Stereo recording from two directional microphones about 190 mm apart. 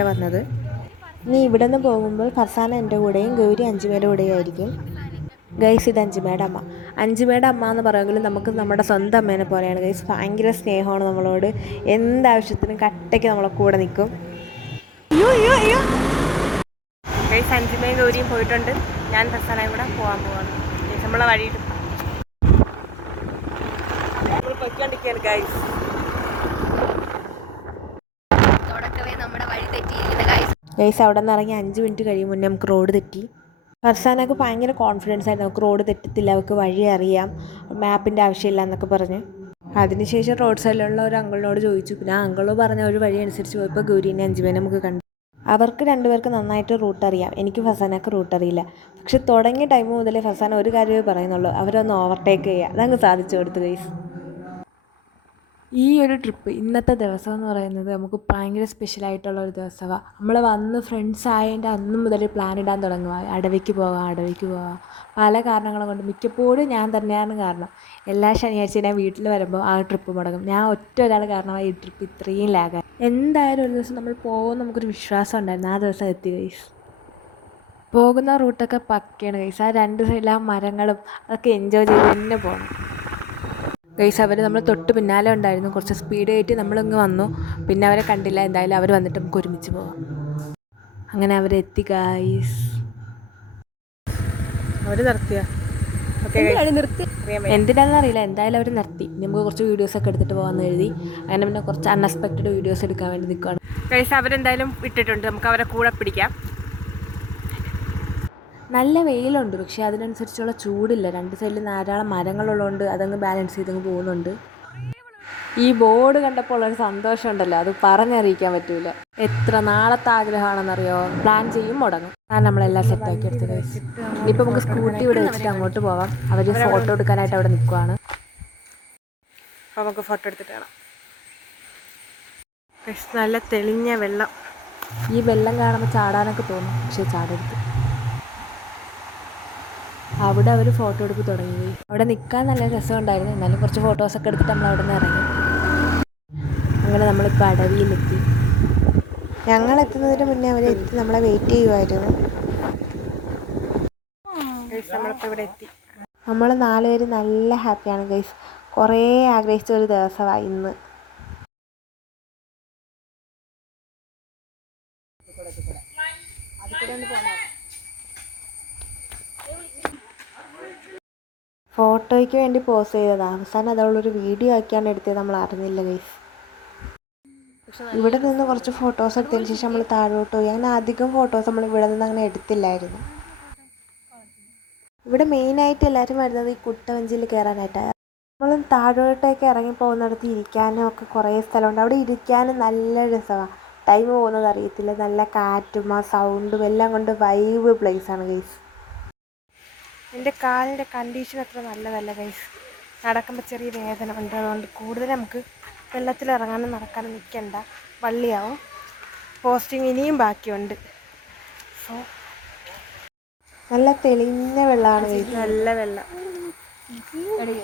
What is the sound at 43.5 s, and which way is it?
Speech, 45° left (ahead or behind).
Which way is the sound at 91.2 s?
45° left (ahead or behind).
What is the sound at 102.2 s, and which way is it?
A woman's voice, 25° left (ahead or behind).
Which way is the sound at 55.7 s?
45° left (ahead or behind).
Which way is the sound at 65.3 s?
30° left (ahead or behind).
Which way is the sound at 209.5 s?
Centre (ahead or behind).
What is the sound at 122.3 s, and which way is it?
Speech, 40° left (ahead or behind).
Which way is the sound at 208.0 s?
Centre (ahead or behind).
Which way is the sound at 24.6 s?
25° right (ahead or behind).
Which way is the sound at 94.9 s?
Centre (ahead or behind).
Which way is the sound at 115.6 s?
30° left (ahead or behind).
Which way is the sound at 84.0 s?
50° left (ahead or behind).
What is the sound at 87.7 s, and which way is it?
A woman's voice, 60° left (ahead or behind).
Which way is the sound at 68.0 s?
40° left (ahead or behind).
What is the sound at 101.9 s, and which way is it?
A woman's voice, 35° left (ahead or behind).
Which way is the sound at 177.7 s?
30° left (ahead or behind).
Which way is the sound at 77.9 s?
50° left (ahead or behind).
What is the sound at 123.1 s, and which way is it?
A woman's voice, 20° left (ahead or behind).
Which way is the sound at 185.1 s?
35° left (ahead or behind).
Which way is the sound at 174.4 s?
25° left (ahead or behind).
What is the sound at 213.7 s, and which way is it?
A woman's voice, 25° left (ahead or behind).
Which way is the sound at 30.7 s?
40° left (ahead or behind).